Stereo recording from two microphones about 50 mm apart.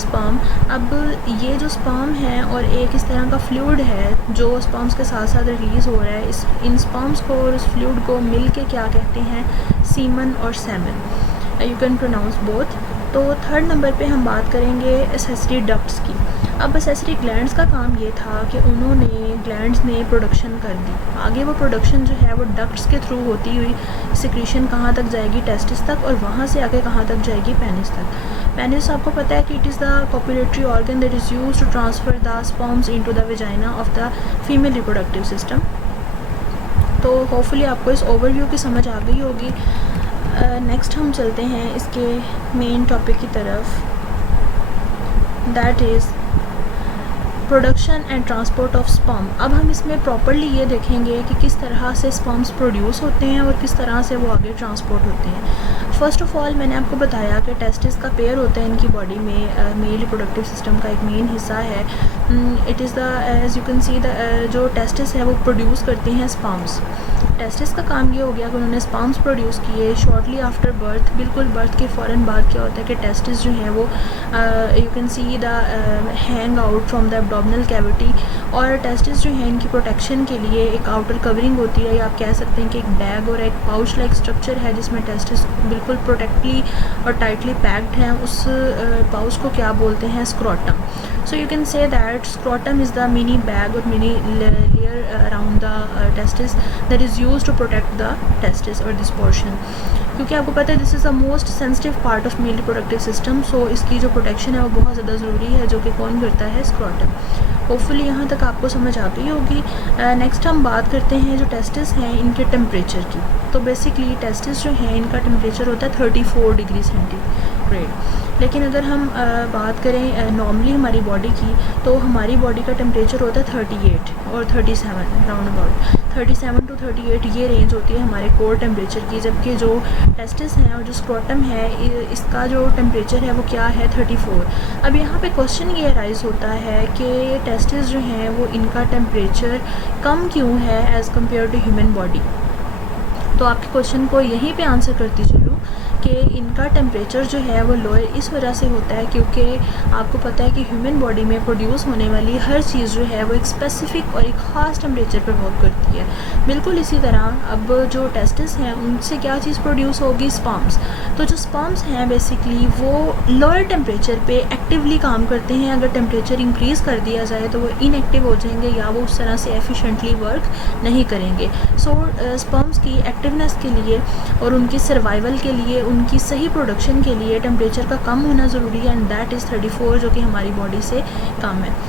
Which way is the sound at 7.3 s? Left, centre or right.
Centre.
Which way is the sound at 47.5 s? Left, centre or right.
Centre.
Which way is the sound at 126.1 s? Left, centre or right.
Centre.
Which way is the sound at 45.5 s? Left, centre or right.
Centre.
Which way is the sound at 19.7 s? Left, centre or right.
Centre.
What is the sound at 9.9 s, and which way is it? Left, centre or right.
Speech, centre.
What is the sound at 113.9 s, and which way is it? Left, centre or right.
Speech, centre.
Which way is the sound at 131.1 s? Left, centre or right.
Centre.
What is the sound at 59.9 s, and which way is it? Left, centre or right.
Speech, centre.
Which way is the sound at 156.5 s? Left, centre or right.
Centre.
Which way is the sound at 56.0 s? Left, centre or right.
Centre.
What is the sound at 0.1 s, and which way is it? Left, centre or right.
Speech, centre.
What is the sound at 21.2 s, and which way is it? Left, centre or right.
Speech, centre.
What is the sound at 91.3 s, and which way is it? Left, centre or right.
Speech, centre.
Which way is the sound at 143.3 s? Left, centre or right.
Centre.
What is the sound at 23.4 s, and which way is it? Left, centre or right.
Speech, centre.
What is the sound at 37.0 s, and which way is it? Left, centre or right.
Speech, centre.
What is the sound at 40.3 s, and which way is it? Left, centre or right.
Speech, centre.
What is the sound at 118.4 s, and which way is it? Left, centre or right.
Speech, centre.